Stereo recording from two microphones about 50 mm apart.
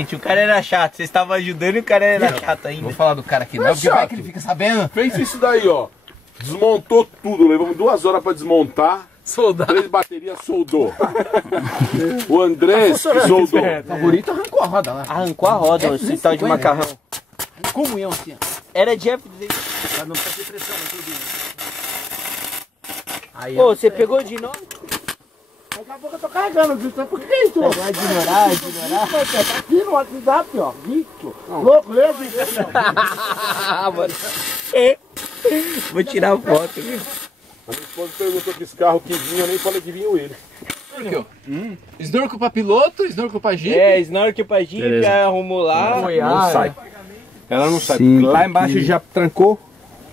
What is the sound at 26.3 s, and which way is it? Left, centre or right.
Speech, right.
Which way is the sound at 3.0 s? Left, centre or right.
Left.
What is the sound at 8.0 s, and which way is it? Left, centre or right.
Speech, left.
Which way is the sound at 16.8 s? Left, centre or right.
Centre.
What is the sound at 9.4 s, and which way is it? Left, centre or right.
Speech, left.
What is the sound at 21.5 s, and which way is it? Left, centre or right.
Rub, centre.